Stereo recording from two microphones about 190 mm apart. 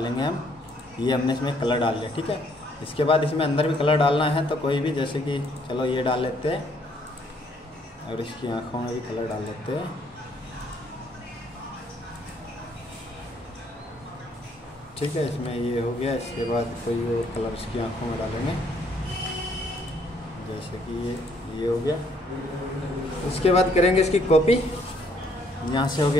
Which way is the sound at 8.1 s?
25° left (ahead or behind).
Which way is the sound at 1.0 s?
25° left (ahead or behind).